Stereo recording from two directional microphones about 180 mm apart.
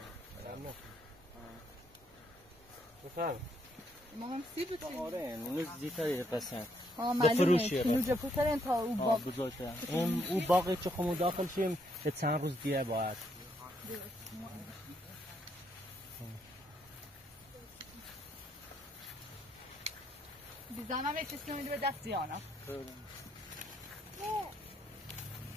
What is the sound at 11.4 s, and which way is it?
Speech, 50° right (ahead or behind).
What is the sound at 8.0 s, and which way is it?
Speech, 15° right (ahead or behind).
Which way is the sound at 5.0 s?
15° right (ahead or behind).